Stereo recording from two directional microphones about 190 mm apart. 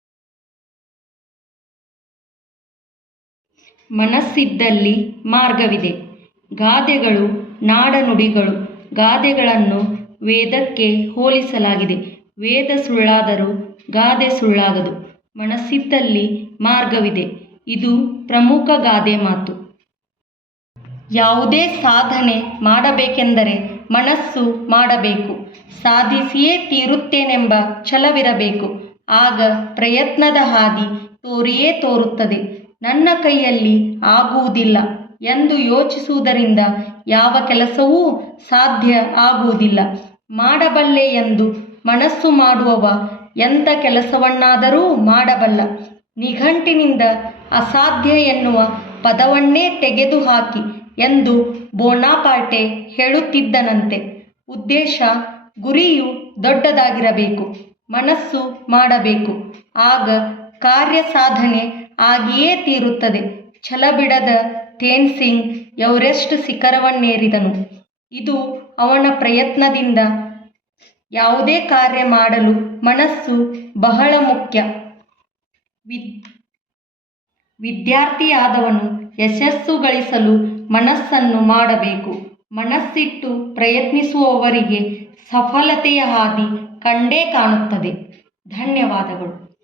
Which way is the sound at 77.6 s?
45° left (ahead or behind).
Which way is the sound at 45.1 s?
55° left (ahead or behind).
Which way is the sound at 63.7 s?
55° left (ahead or behind).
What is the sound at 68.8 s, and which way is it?
A woman's voice, 55° left (ahead or behind).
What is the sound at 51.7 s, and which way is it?
A woman's voice, 55° left (ahead or behind).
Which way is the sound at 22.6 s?
45° left (ahead or behind).